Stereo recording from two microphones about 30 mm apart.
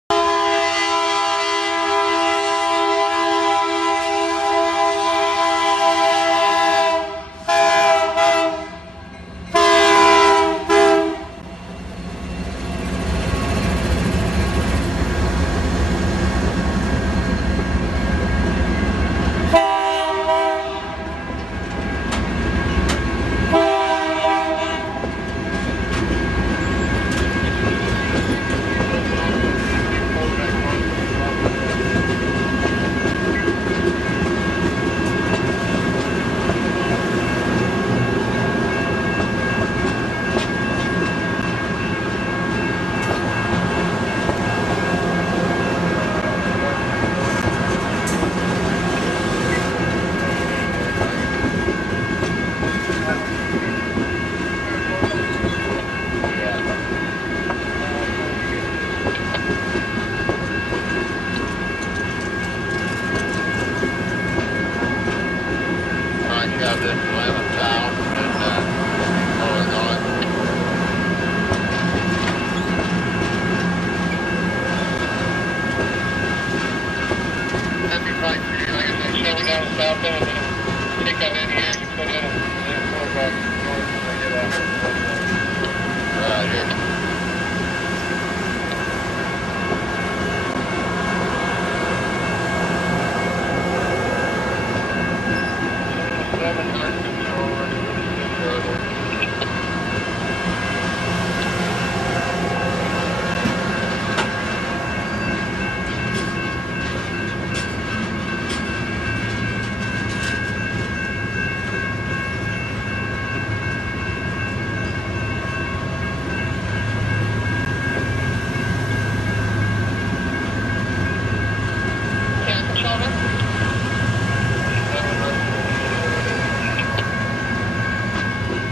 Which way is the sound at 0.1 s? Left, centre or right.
Left.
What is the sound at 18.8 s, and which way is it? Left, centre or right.
Vehicle, centre.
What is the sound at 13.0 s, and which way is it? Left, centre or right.
Vehicle, centre.